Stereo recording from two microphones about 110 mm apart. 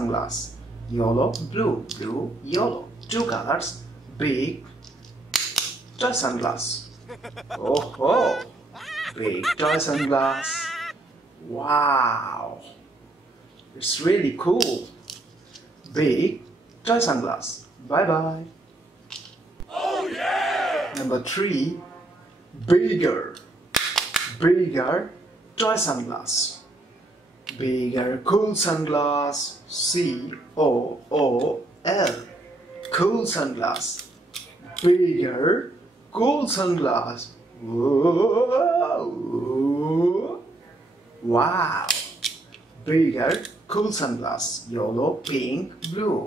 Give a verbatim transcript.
sunglass. Yellow, blue, blue, yellow. Two colors. Big toy sunglass. Oh ho! Big toy sunglass. Wow! It's really cool. Big toy sunglass. Bye bye. Oh yeah! Number three. Bigger. Bigger toy sunglass. Bigger cool sunglass. C O O L. Cool sunglass. Bigger cool sunglass. Whoa. Wow. Bigger cool sunglass. Yellow, pink, blue.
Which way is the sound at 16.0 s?
30° left (ahead or behind).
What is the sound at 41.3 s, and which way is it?
Speech, 25° left (ahead or behind).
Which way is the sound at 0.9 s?
45° left (ahead or behind).